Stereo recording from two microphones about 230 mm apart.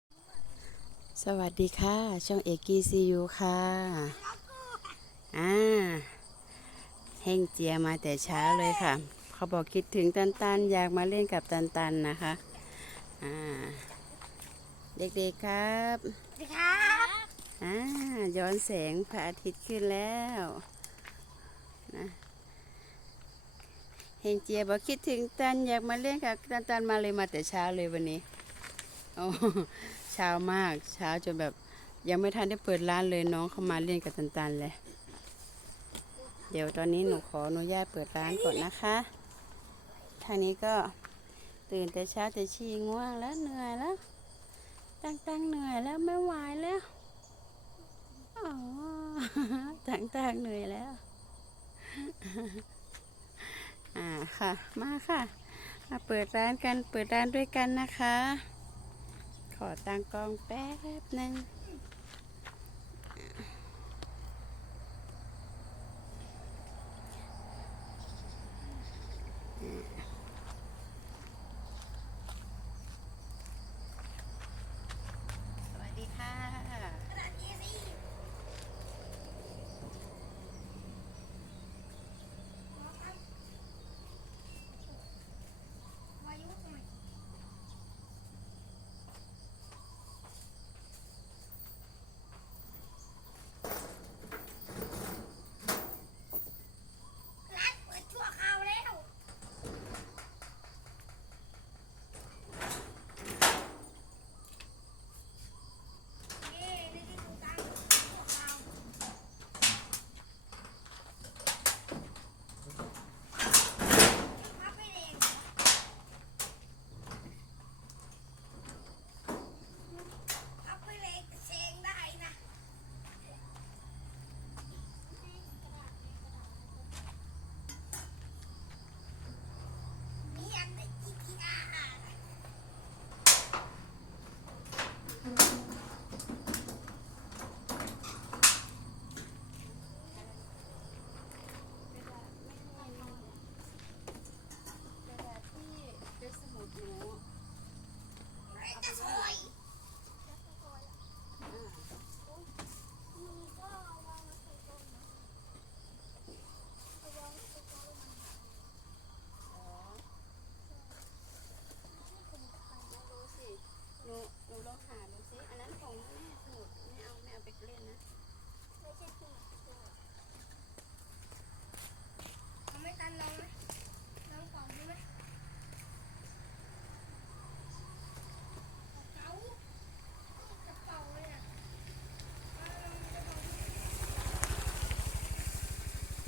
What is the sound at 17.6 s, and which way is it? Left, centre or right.
Speech, centre.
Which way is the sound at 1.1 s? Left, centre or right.
Centre.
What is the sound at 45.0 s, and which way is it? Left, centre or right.
Speech, centre.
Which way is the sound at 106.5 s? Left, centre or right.
Right.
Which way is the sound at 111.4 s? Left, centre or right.
Centre.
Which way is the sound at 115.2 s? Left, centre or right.
Centre.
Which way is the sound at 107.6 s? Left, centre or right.
Centre.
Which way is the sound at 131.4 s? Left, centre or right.
Right.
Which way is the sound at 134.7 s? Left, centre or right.
Centre.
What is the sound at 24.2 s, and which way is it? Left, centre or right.
Speech, centre.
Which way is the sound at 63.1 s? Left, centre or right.
Centre.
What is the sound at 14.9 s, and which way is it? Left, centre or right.
Speech, centre.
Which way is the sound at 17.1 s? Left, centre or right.
Centre.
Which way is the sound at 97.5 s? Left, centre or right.
Right.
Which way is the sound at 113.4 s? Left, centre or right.
Centre.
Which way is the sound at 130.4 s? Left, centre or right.
Right.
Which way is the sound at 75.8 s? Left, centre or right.
Centre.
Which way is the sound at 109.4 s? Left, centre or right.
Centre.